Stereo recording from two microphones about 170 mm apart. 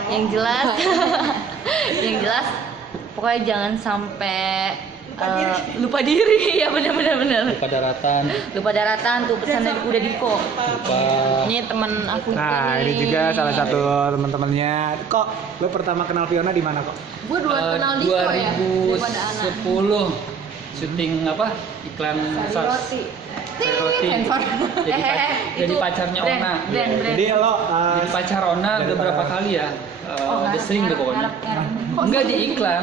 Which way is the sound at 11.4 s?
5° right (ahead or behind).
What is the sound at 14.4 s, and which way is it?
Speech, 35° right (ahead or behind).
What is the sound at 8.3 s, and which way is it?
A woman's voice, 5° left (ahead or behind).